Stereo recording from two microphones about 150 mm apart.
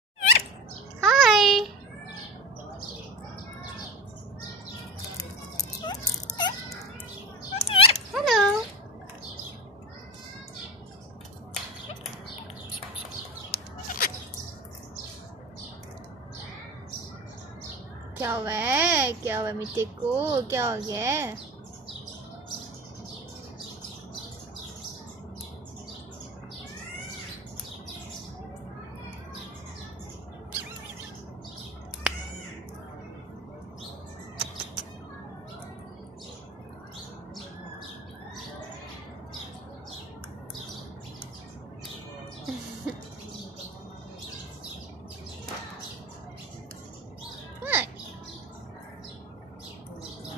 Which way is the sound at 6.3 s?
30° left (ahead or behind).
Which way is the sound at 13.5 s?
40° left (ahead or behind).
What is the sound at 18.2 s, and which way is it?
A child's voice, 15° right (ahead or behind).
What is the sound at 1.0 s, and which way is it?
Child singing, centre (ahead or behind).